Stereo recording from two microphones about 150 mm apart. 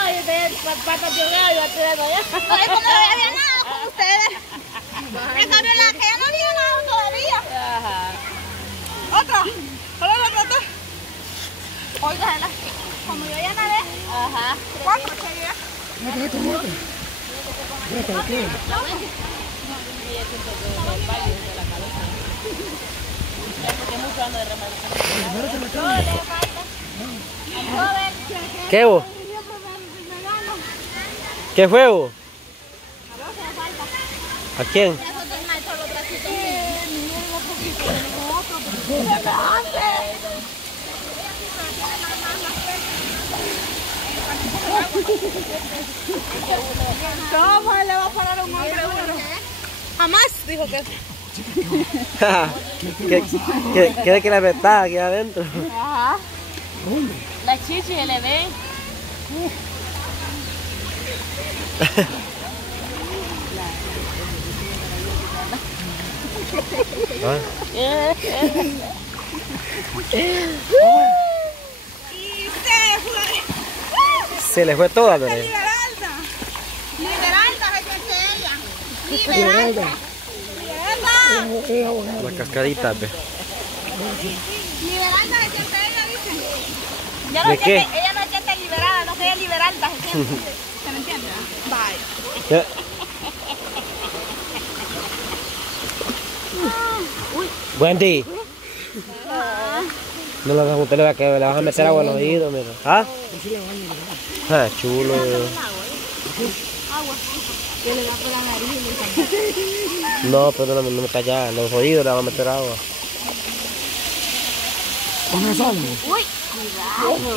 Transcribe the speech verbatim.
Patas yo veo, yo estoy de allá. No, es como no había nada con ustedes. En cambio, la que ya no había nada todavía. Ajá. Otra. Solo la otra. Oiga, como yo ya nadé. Ajá. ¿Cuánto sería? Métete, métete. Métete, ¿qué? Ella siento que el baile de la cabeza. Es porque es mucho ando de remate. No le falta. ¿Qué vos? ¿Qué fue vos? A vos te falta. ¿A quién? ¿Cómo le va a parar un hombre duro? Jamás dijo que ¿Qué, ¿Quiere que la metas aquí adentro? Ajá. La chichi le ve. Se le fue toda, ¿no? Liberalda. Liberalda, es que ella. Liberalda. Liberalda. La cascadita, ve. Liberalda, es que ella dice. Ya no ¿De qué? Ella no es que esté liberada, no sea liberalda. ¿Se me entiende? Bye. Wendy. No lo vas a usted le va a que le vas a meter agua en los oídos, mira. ¿Ah? Ah, chulo. Agua. Que le da por la nariz. No, pero no, no me calla. En los oídos le vas a meter agua. Uy, cuidado.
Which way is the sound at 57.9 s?
90° left.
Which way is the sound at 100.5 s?
35° right (ahead or behind).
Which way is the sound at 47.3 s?
60° left (ahead or behind).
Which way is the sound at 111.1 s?
5° right (ahead or behind).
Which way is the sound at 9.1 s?
55° left (ahead or behind).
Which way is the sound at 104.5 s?
5° left (ahead or behind).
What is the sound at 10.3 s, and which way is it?
Speech, 65° left (ahead or behind).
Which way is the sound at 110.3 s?
25° right (ahead or behind).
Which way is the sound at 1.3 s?
45° right (ahead or behind).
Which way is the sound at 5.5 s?
70° left (ahead or behind).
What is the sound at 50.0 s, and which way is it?
Speech, 75° left (ahead or behind).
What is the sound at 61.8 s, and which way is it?
Speech, centre (ahead or behind).